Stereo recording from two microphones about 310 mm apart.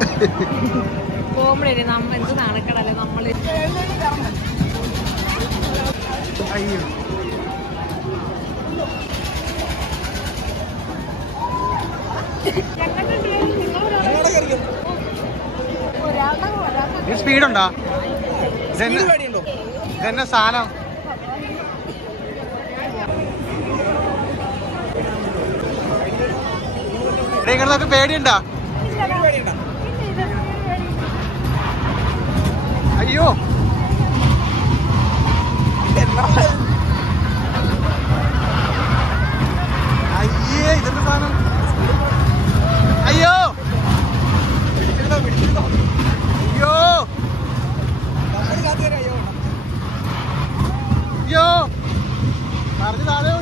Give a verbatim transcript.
Comedy നമ്മ എന്ത് നടക്കണല്ലേ നമ്മള്. സ്പീഡുണ്ടോ ഇതെന്നെ സാധനം? നിങ്ങളൊക്കെ പേടിയുണ്ടോ? അയ്യോ അയ്യേ ഇതെന്താ സാധനം? അയ്യോ അയ്യോ അയ്യോ പറഞ്ഞു താഴെ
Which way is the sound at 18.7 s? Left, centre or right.
Centre.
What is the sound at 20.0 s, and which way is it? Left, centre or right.
Speech, centre.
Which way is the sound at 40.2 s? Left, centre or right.
Centre.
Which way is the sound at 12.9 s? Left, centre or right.
Left.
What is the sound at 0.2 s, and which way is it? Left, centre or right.
Speech, centre.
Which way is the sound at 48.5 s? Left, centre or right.
Right.